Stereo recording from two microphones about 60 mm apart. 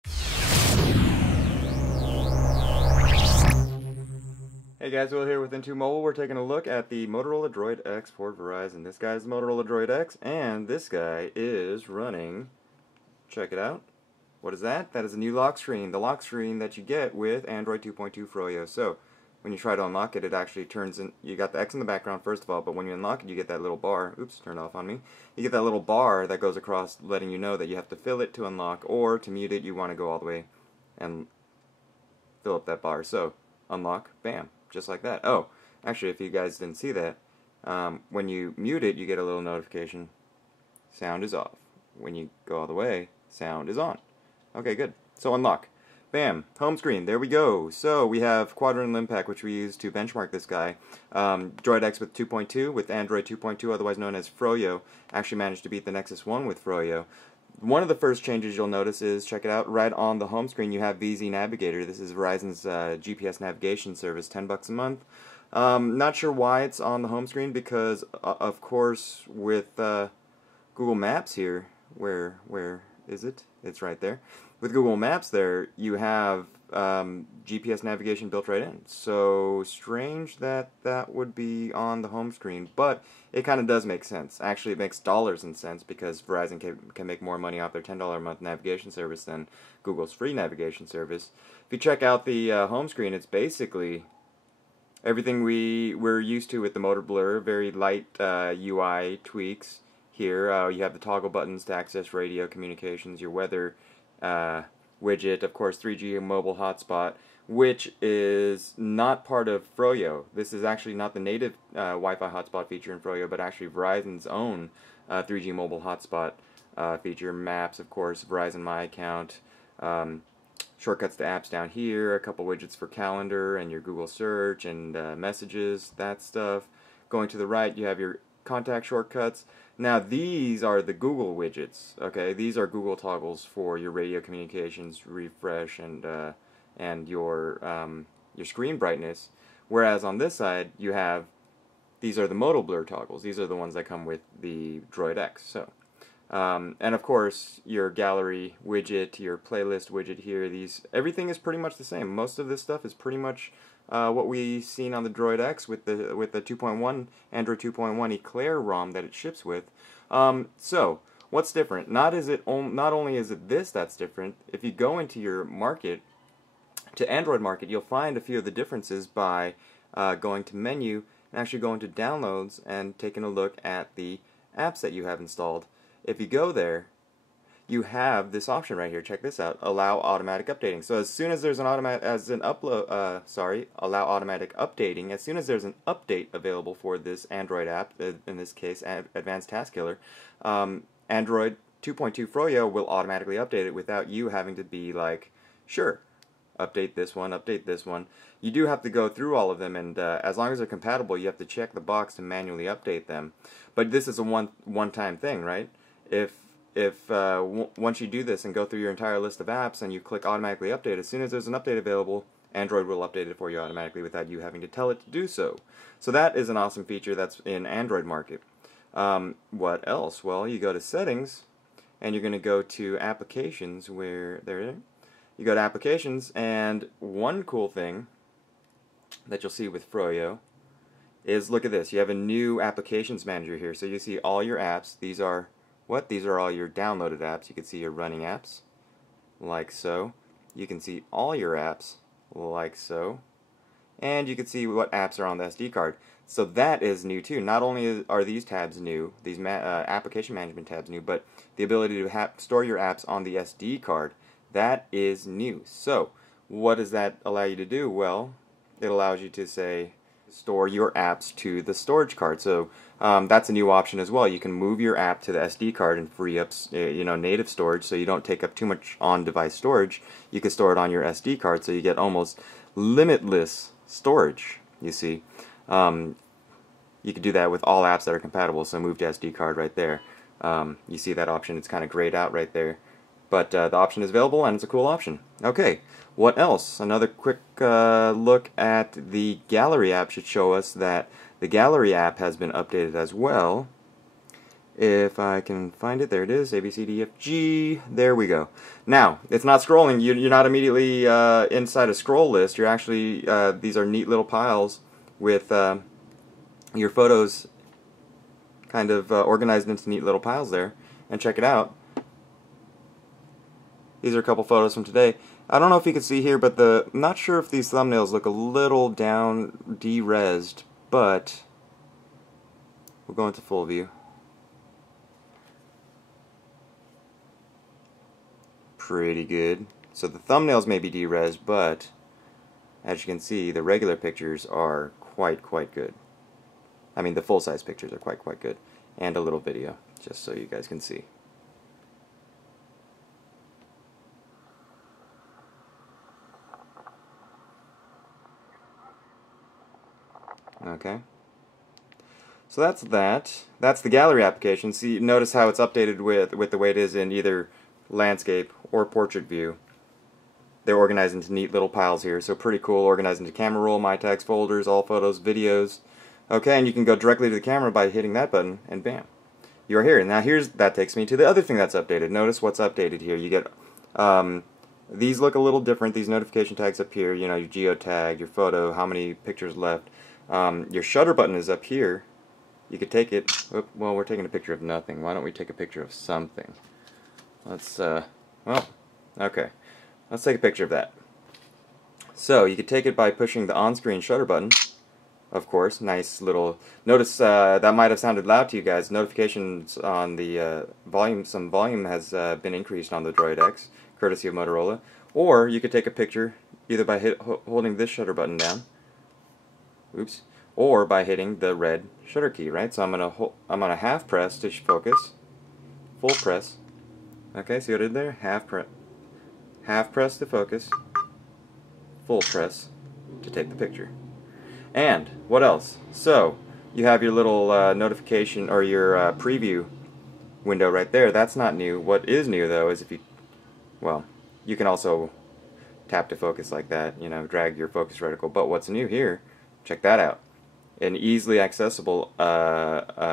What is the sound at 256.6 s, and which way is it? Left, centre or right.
Speech, left.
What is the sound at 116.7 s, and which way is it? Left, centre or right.
Speech, left.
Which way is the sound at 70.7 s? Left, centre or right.
Left.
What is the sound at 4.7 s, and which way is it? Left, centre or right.
Speech, centre.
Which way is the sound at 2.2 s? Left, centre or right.
Centre.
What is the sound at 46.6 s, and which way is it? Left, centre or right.
Speech, left.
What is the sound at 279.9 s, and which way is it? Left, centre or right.
Speech, left.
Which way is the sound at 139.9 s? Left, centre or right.
Left.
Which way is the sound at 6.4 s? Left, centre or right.
Left.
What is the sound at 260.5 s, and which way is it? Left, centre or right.
Speech, left.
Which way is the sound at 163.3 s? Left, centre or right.
Left.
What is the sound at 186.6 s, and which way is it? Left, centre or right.
Speech, left.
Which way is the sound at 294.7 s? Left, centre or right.
Left.